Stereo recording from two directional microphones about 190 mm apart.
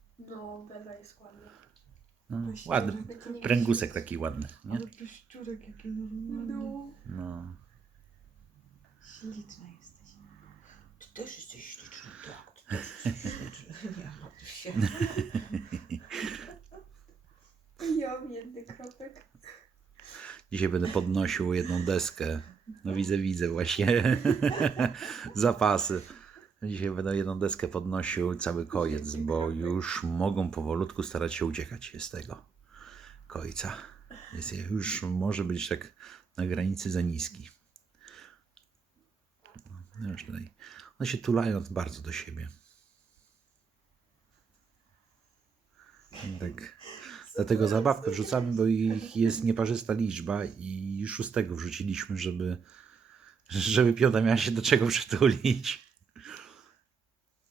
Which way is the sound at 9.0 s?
40° left (ahead or behind).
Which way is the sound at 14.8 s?
Centre (ahead or behind).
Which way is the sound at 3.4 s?
5° right (ahead or behind).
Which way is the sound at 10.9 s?
45° left (ahead or behind).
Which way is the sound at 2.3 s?
5° right (ahead or behind).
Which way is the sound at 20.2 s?
5° left (ahead or behind).